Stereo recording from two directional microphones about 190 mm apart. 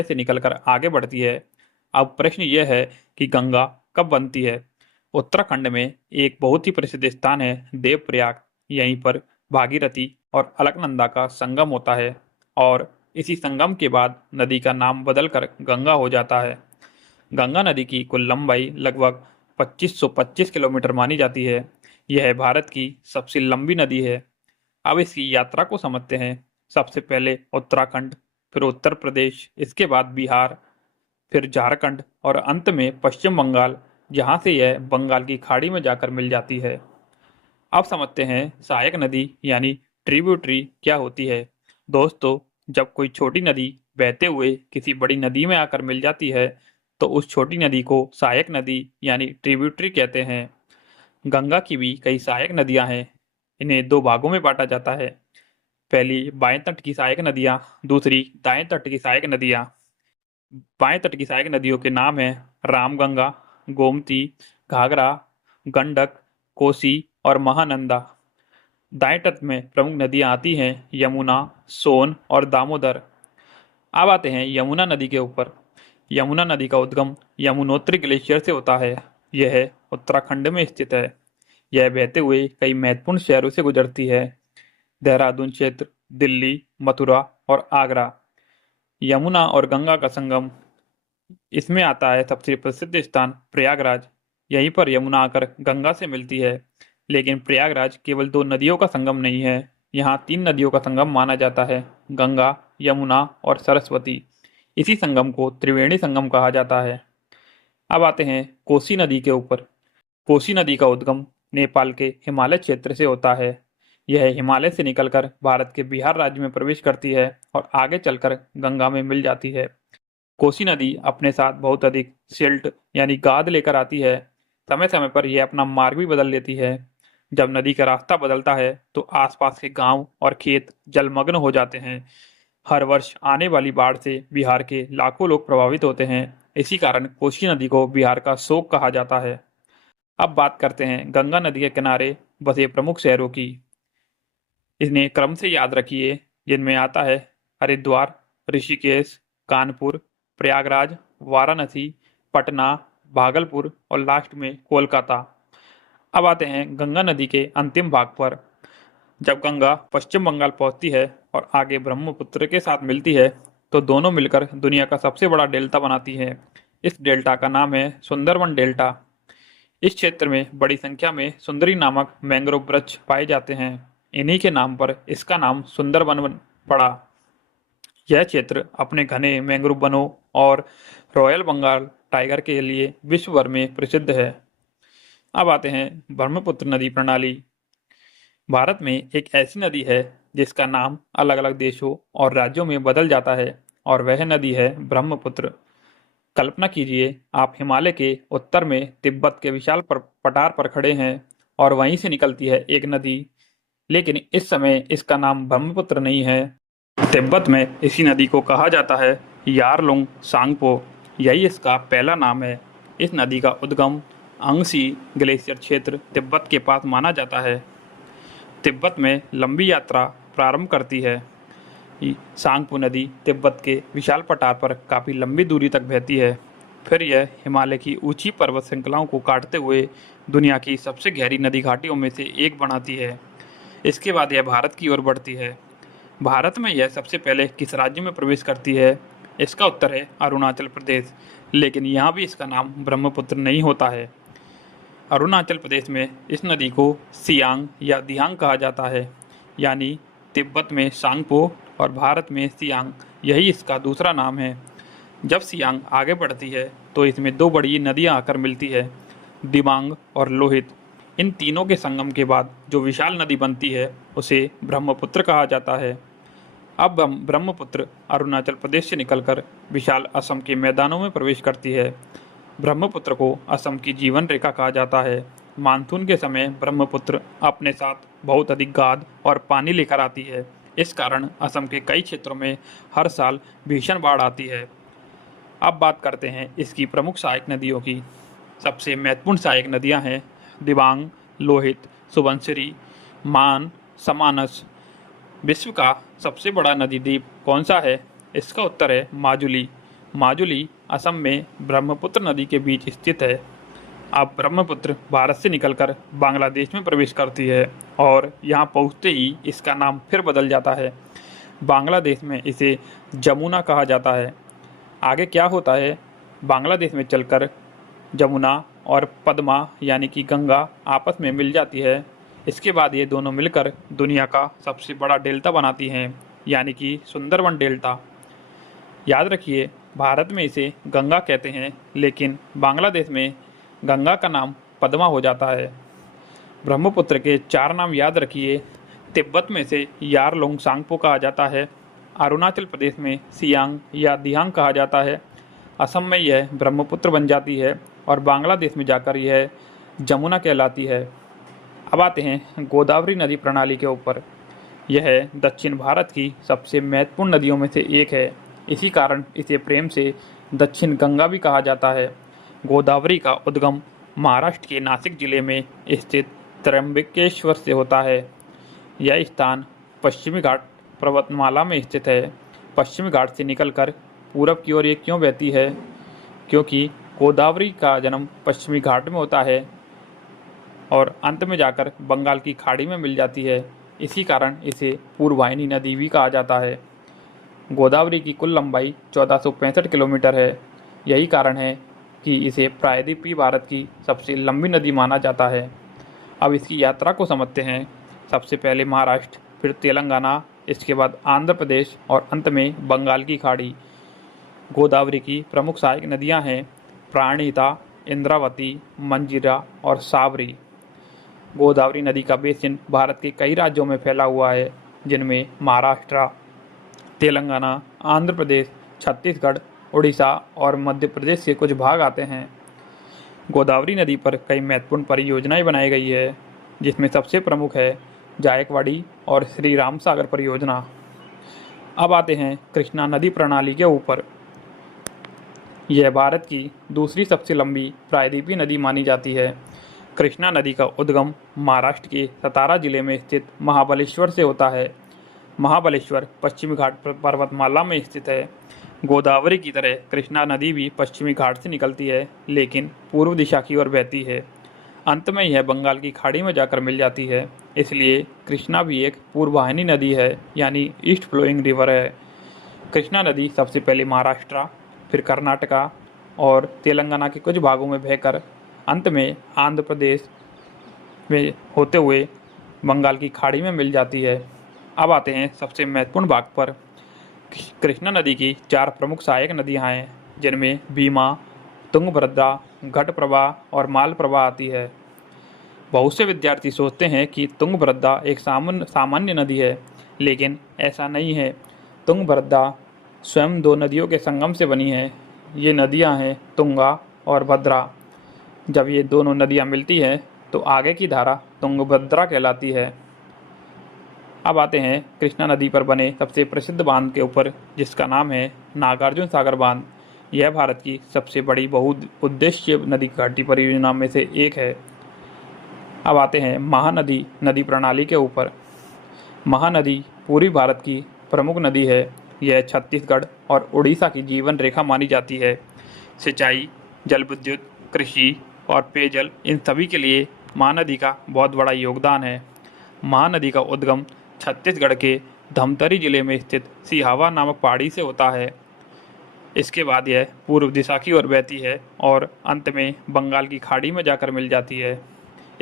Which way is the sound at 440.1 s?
30° left (ahead or behind).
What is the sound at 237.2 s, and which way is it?
A man's voice, 40° left (ahead or behind).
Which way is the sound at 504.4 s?
30° left (ahead or behind).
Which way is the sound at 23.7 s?
35° left (ahead or behind).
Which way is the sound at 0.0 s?
30° left (ahead or behind).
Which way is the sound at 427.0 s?
30° left (ahead or behind).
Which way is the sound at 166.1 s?
35° left (ahead or behind).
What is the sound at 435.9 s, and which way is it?
Speech, 30° left (ahead or behind).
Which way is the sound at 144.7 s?
35° left (ahead or behind).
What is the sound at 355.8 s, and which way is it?
Speech, 30° left (ahead or behind).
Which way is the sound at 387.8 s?
25° left (ahead or behind).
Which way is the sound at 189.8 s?
30° left (ahead or behind).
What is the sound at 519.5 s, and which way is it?
A man's voice, 30° left (ahead or behind).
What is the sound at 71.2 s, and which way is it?
Speech, 30° left (ahead or behind).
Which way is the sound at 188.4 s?
35° left (ahead or behind).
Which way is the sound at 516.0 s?
25° left (ahead or behind).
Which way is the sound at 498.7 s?
25° left (ahead or behind).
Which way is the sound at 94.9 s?
35° left (ahead or behind).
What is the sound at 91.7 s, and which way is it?
Speech, 35° left (ahead or behind).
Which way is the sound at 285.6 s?
40° left (ahead or behind).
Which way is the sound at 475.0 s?
30° left (ahead or behind).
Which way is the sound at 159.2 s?
40° left (ahead or behind).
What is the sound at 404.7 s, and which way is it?
Speech, 30° left (ahead or behind).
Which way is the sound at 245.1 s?
40° left (ahead or behind).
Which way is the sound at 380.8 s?
30° left (ahead or behind).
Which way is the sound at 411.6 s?
25° left (ahead or behind).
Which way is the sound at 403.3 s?
30° left (ahead or behind).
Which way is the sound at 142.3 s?
30° left (ahead or behind).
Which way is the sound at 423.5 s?
35° left (ahead or behind).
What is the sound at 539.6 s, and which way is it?
Speech, 40° left (ahead or behind).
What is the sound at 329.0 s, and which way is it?
Speech, 35° left (ahead or behind).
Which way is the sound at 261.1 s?
35° left (ahead or behind).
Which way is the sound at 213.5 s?
35° left (ahead or behind).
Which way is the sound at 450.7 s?
30° left (ahead or behind).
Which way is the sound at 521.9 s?
25° left (ahead or behind).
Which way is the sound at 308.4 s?
35° left (ahead or behind).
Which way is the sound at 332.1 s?
35° left (ahead or behind).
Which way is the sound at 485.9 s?
30° left (ahead or behind).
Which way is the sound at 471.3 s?
30° left (ahead or behind).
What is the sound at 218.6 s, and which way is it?
Speech, 40° left (ahead or behind).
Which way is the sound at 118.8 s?
25° left (ahead or behind).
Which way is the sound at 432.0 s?
30° left (ahead or behind).